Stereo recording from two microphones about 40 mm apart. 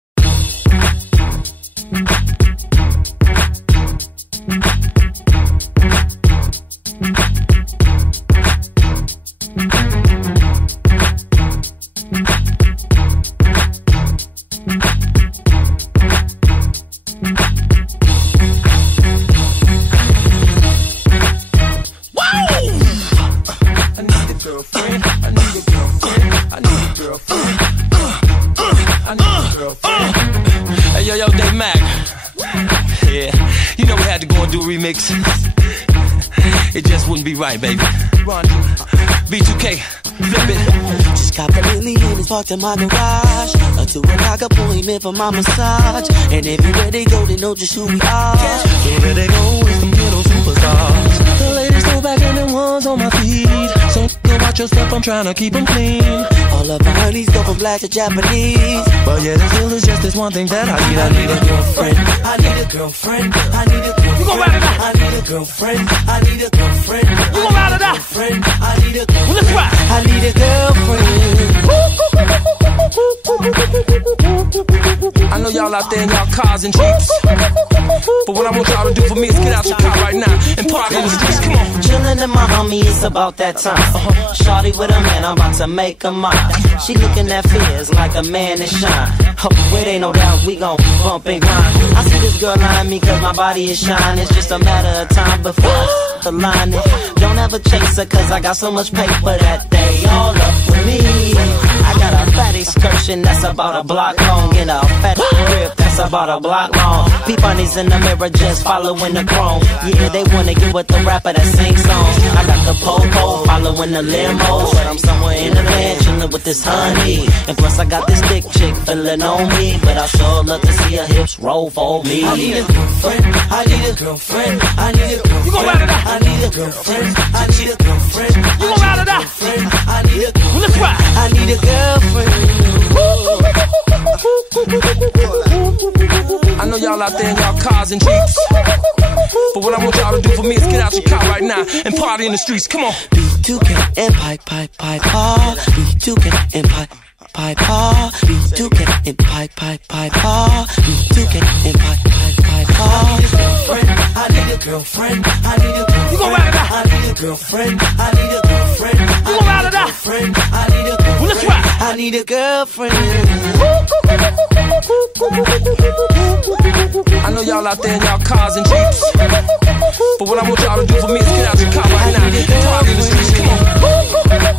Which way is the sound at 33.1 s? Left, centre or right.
Right.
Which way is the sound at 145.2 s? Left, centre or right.
Centre.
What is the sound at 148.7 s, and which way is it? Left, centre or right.
Music, right.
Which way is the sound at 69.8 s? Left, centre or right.
Right.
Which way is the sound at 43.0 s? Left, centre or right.
Right.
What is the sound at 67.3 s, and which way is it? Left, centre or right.
Music, right.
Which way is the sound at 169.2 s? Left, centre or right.
Right.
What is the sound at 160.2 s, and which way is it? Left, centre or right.
Music, right.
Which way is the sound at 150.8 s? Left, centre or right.
Right.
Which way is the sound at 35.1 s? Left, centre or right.
Right.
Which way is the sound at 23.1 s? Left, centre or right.
Right.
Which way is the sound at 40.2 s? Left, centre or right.
Right.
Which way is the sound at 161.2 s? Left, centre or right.
Right.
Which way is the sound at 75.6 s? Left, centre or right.
Right.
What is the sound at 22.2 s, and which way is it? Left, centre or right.
Music, right.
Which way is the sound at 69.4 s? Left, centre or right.
Right.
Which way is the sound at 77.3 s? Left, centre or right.
Right.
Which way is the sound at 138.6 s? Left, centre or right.
Right.